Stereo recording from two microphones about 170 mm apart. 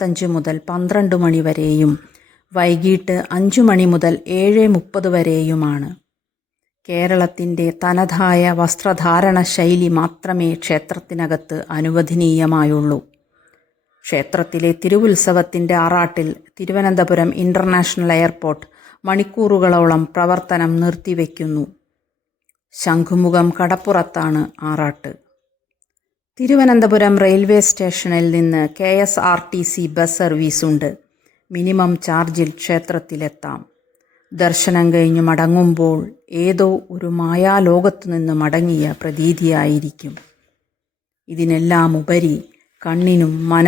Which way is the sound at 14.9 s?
25° left (ahead or behind).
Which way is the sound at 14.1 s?
25° left (ahead or behind).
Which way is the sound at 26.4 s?
20° left (ahead or behind).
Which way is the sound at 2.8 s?
5° left (ahead or behind).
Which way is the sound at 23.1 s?
10° left (ahead or behind).